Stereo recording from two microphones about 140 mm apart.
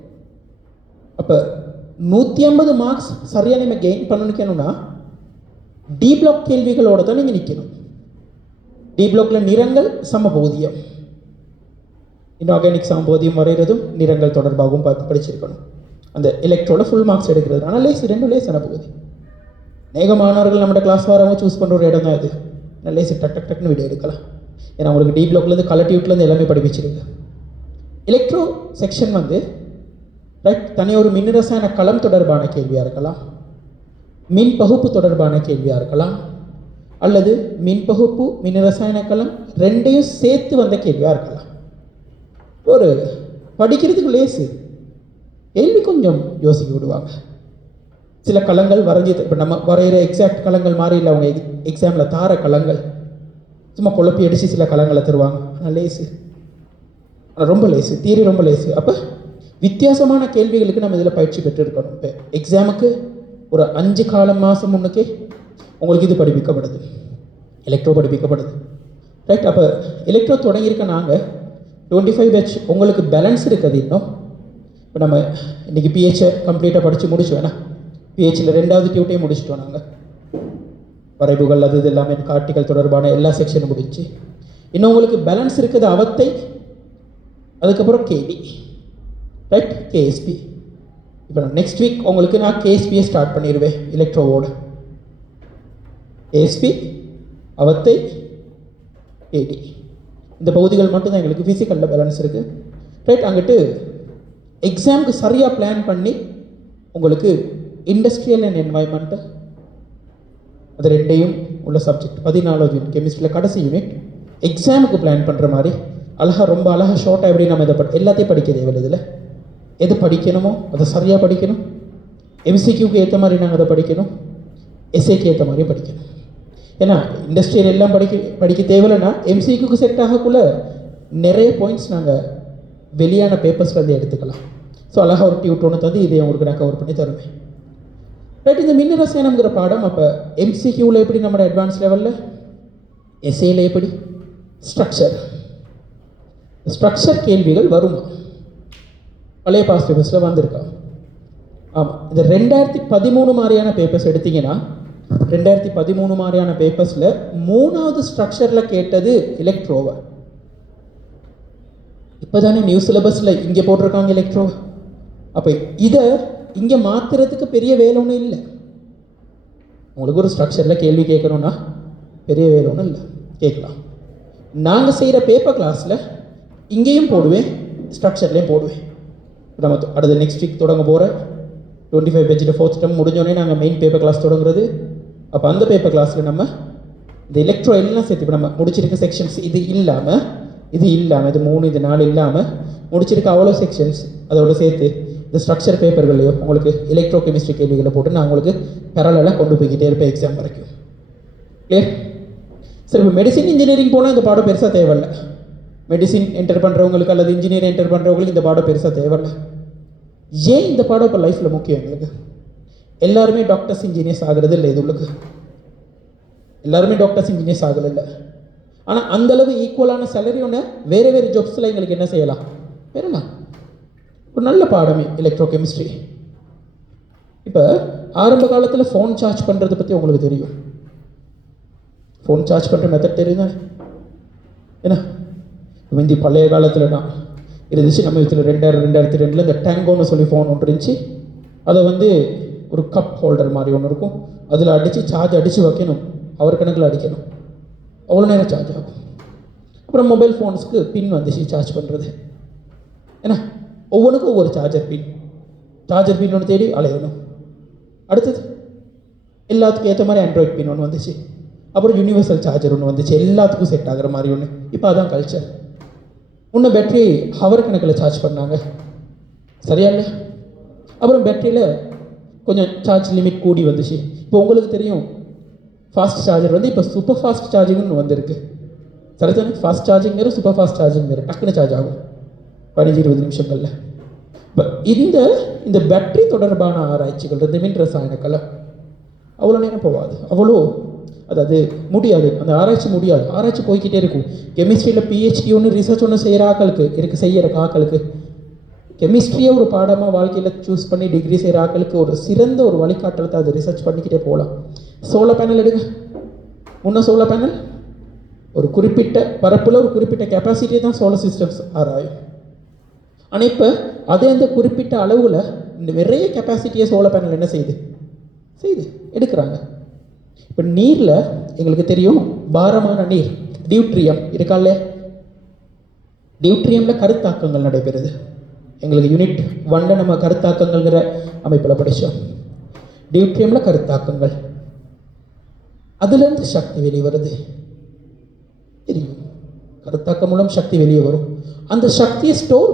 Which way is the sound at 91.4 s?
30° right (ahead or behind).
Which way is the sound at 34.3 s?
30° right (ahead or behind).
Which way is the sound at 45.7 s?
30° right (ahead or behind).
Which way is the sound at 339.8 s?
30° right (ahead or behind).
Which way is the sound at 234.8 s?
30° right (ahead or behind).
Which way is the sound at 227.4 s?
30° right (ahead or behind).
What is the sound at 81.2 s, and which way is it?
A man's voice, 30° right (ahead or behind).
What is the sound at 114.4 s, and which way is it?
A man's voice, 30° right (ahead or behind).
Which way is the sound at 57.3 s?
30° right (ahead or behind).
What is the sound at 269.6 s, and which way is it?
A man's voice, 30° right (ahead or behind).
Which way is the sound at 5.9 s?
30° right (ahead or behind).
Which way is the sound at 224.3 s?
30° right (ahead or behind).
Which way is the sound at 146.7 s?
30° right (ahead or behind).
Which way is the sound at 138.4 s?
30° right (ahead or behind).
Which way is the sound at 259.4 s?
30° right (ahead or behind).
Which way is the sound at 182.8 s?
30° right (ahead or behind).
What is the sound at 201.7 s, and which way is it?
A man's voice, 30° right (ahead or behind).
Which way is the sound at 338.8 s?
30° right (ahead or behind).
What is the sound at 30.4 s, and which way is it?
A man's voice, 30° right (ahead or behind).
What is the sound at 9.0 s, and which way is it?
A man's voice, 30° right (ahead or behind).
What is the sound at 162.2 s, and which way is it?
A woman's voice, 30° right (ahead or behind).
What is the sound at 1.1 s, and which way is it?
A man's voice, 30° right (ahead or behind).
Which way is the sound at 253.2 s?
30° right (ahead or behind).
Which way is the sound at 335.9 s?
30° right (ahead or behind).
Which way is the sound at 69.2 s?
30° right (ahead or behind).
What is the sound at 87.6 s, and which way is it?
A man's voice, 30° right (ahead or behind).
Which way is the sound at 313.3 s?
30° right (ahead or behind).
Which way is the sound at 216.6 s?
30° right (ahead or behind).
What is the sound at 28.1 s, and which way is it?
A man's voice, 30° right (ahead or behind).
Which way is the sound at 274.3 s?
30° right (ahead or behind).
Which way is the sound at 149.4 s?
30° right (ahead or behind).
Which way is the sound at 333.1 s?
30° right (ahead or behind).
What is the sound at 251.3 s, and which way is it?
A man's voice, 30° right (ahead or behind).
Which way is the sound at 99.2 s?
30° right (ahead or behind).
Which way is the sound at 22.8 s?
30° right (ahead or behind).